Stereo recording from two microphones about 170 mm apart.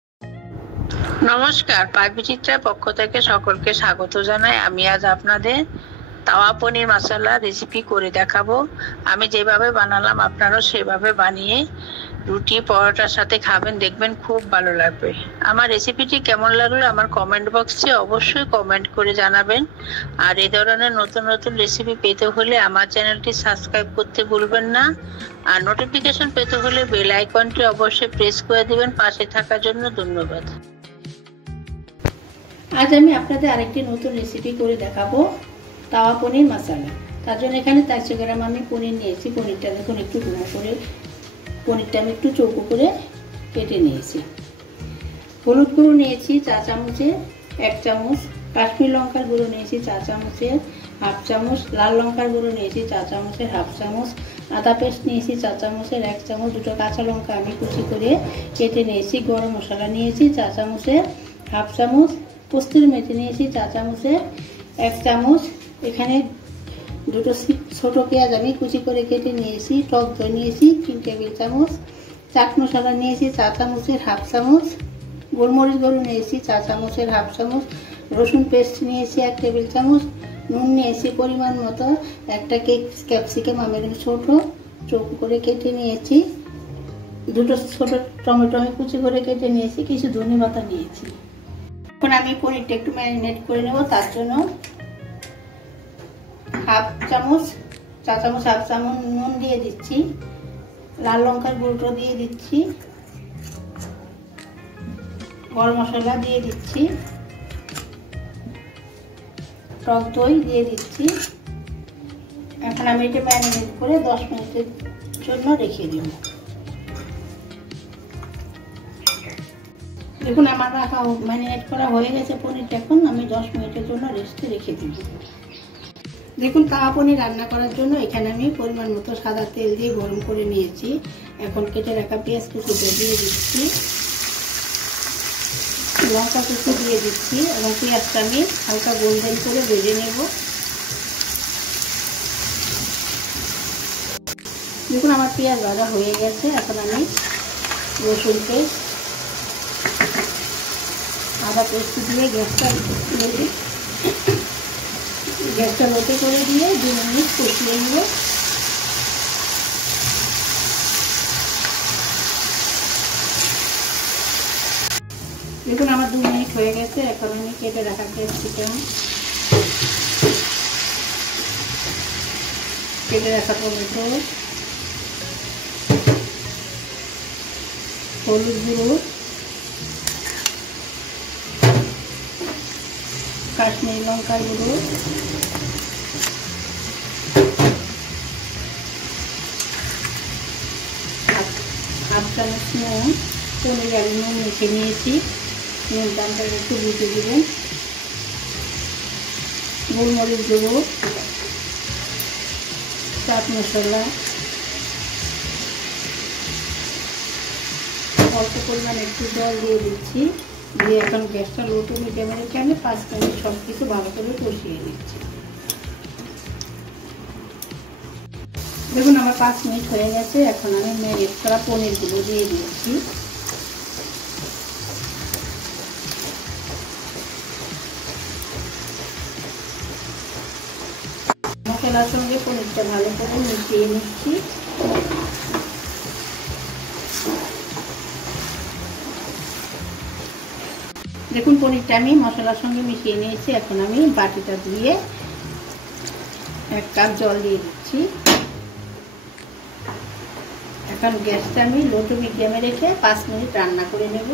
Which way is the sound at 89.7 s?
25° left (ahead or behind).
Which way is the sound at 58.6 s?
45° left (ahead or behind).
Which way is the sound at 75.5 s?
60° left (ahead or behind).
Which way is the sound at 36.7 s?
45° left (ahead or behind).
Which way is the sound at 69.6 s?
50° left (ahead or behind).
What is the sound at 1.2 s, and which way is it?
Speech, 65° right (ahead or behind).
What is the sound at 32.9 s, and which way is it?
A woman's voice, 50° left (ahead or behind).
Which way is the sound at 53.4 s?
50° left (ahead or behind).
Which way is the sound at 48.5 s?
55° left (ahead or behind).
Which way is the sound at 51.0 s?
60° left (ahead or behind).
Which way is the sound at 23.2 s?
65° right (ahead or behind).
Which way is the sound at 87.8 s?
40° left (ahead or behind).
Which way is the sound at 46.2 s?
65° left (ahead or behind).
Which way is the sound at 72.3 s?
55° left (ahead or behind).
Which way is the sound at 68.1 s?
55° left (ahead or behind).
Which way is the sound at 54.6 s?
50° left (ahead or behind).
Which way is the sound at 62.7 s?
45° left (ahead or behind).